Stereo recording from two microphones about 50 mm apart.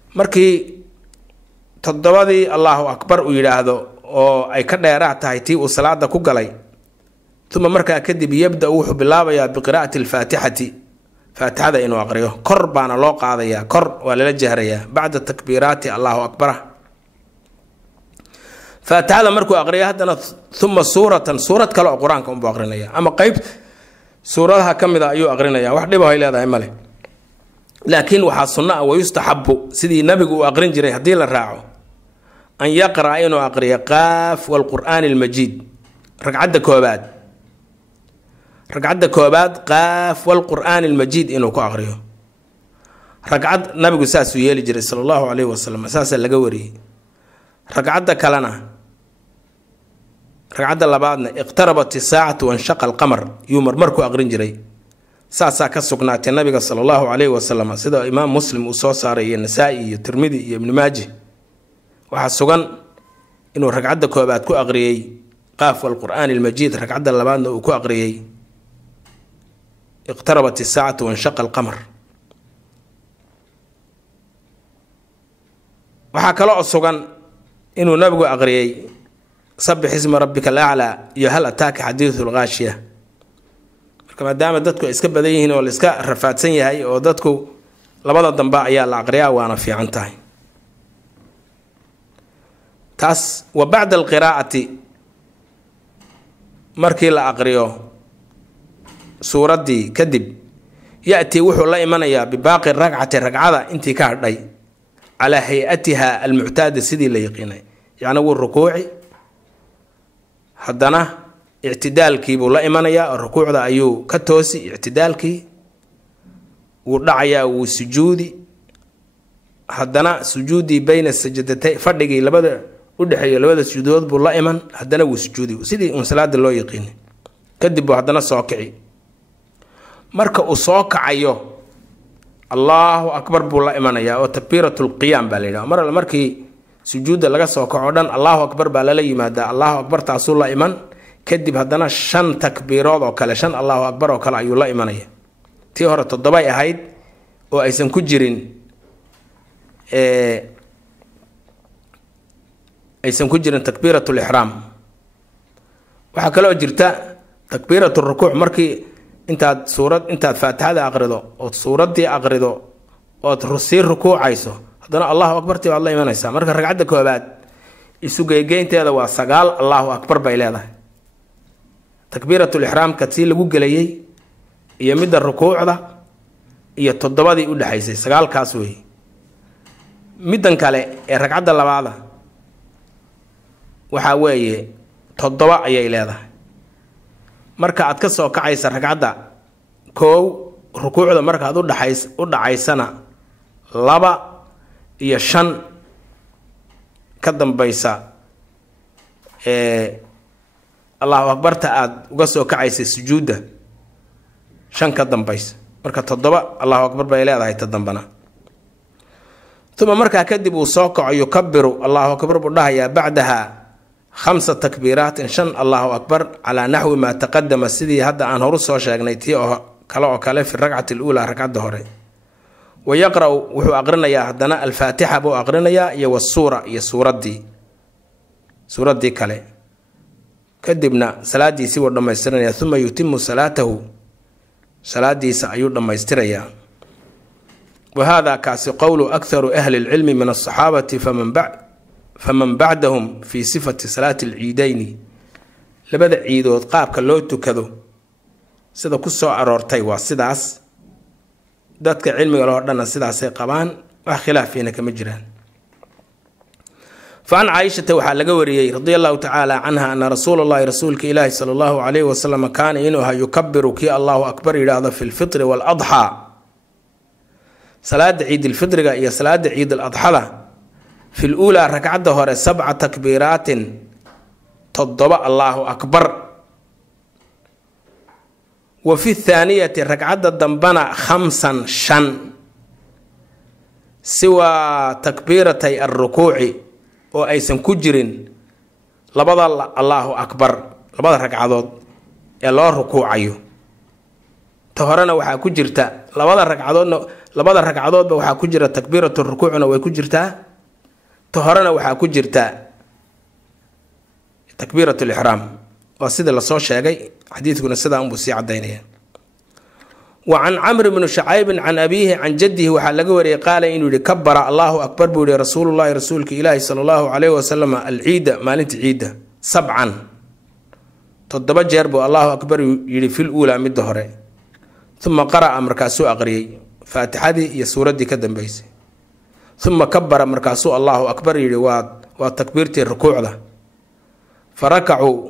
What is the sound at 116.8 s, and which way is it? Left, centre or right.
Speech, centre.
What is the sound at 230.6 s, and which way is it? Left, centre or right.
A man's voice, centre.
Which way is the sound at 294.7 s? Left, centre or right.
Centre.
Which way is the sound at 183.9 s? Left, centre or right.
Centre.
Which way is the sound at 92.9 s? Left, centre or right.
Centre.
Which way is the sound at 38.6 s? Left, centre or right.
Centre.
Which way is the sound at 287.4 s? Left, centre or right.
Centre.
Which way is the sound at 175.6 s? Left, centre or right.
Centre.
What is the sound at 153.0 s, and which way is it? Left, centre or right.
A man's voice, centre.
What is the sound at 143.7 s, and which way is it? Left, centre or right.
A man's voice, left.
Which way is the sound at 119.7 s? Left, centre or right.
Centre.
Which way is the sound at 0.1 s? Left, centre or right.
Centre.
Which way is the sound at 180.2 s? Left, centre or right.
Centre.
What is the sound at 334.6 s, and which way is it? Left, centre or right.
A man's voice, centre.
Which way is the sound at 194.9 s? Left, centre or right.
Left.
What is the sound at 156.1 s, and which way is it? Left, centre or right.
A man's voice, left.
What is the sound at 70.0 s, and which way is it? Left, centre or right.
Speech, centre.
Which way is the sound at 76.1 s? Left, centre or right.
Centre.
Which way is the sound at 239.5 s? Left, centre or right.
Centre.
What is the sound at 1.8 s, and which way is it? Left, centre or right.
A man's voice, centre.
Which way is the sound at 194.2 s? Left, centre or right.
Centre.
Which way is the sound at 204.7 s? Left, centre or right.
Centre.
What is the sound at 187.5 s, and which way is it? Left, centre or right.
A man's voice, centre.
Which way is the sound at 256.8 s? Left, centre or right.
Centre.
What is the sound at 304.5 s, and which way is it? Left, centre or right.
A man's voice, centre.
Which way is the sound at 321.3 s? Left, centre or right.
Centre.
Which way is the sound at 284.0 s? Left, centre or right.
Centre.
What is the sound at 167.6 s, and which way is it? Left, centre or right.
Speech, left.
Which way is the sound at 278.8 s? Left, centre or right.
Centre.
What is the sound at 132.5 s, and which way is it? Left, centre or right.
A man's voice, left.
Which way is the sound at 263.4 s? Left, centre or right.
Centre.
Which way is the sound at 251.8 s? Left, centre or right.
Centre.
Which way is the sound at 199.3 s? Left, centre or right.
Centre.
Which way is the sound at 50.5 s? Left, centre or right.
Centre.